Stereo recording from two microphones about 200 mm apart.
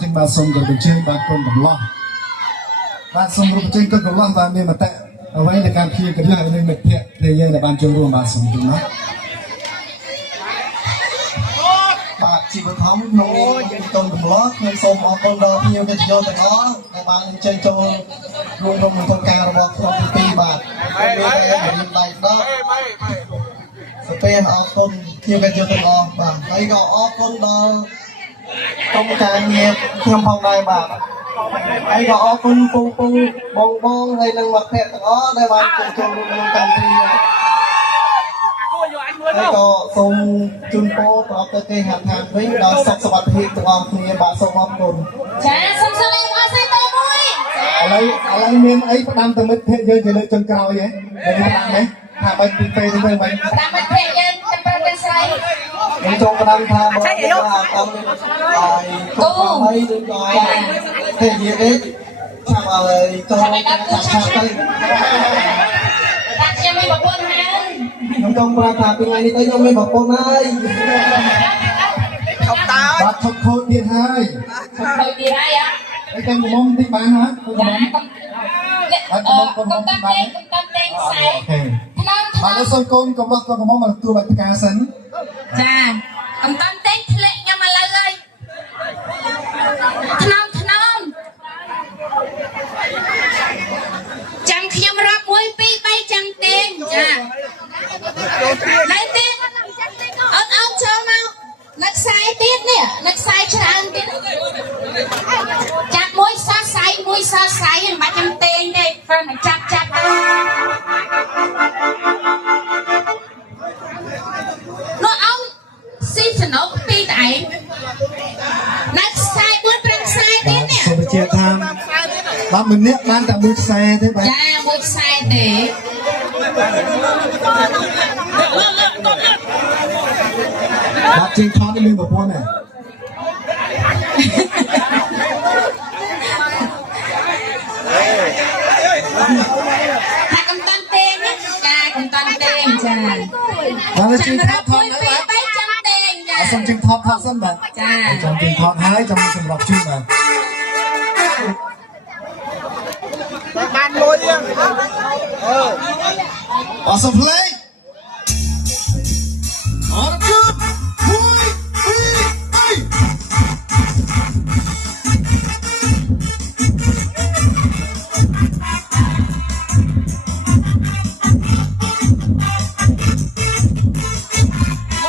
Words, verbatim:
bà sông rồi trên bà con cầm lo bà sông rồi trên con cầm lo và nên mà tại ở vậy là càng khi cái thứ hai nên mệt thiệt thì đây là ban trường luôn bà sông chúng nó bà chỉ có thống nô trên con cầm lo nên sông ở con đó nhiều cái do tại đó bà trên cho luôn luôn một con cá rồi bọc không tì bà đây đó ở con nhiều cái do tại đó bà đây gọi ở con đó trong cái nghiệp trong phòng này bà ai gọi con pu pu bong bong hay là mặt thẹn đó đây bà chụp chụp luôn cầm thì ai gọi sông chun po có cái cây hạt hạt với đó sọc sọc thịt tụi ông thì bà sông ông cồn chả sông sông em có say tơ mũi lấy lấy miếng ấy có đam từ mít thế chơi chơi lên chân cao vậy để các bạn đấy thả bay từ tây đến tây bay đam mít thế chơi chân chân say mình cho cái đam thả bao nhiêu là con không mấy đứa coi thế gì đấy chả bảo lời cho chả chả tây đặt cho mình một con hàng không trong ba thả từ ngày đi tới cho mình một con hai không tao bắt chọc khôi tiền hai chọc khôi tiền hai á cái con mông thích bán hả con mông con tâm đen con tâm đen sai bạn đã xong con con con con mông mà tôi bạn cá sắn cha con tâm đen lệ nha mà lời ơi thnom thnom chẳng khi mà rap mũi pi bay chẳng tiền cha lấy tiền ớt ớt cho mau nấc sai tiền nè nấc sai cho ăn tiền chặt mũi sa sai mũi sa sai mà chẳng tiền đây phần chặt chặt nó ông xin xin ốc pi tại nấc sai mũi prang sai tiền nè không chia tham ba mình nét ban tạm mũi sai thế bạn dạ mũi sai để bạn trên thon đi lên một con này thà cầm tan tên nhé cha cầm tan tên cha bạn trên thon thon đấy bạn bay chân tên cha xong trên thon thon sân bạn cha trong trên thon hái trong sân lọc chim mà bạn lôi đi ờ awesome play on good boy hey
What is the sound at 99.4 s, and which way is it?
Vehicle, 40° left (ahead or behind).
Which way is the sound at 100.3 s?
65° right (ahead or behind).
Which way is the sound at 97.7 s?
35° left (ahead or behind).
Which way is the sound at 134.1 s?
60° right (ahead or behind).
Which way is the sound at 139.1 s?
35° right (ahead or behind).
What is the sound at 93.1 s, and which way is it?
Chatter, 50° left (ahead or behind).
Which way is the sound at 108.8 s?
5° left (ahead or behind).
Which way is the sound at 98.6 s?
60° left (ahead or behind).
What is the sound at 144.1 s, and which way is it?
Speech, 60° right (ahead or behind).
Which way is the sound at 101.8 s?
40° right (ahead or behind).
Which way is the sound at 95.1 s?
45° right (ahead or behind).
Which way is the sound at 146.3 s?
55° right (ahead or behind).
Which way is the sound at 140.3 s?
35° right (ahead or behind).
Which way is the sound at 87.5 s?
65° right (ahead or behind).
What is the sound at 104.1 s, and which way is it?
Chatter, 55° right (ahead or behind).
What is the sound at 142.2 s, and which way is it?
Music, 55° left (ahead or behind).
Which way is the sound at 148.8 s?
50° right (ahead or behind).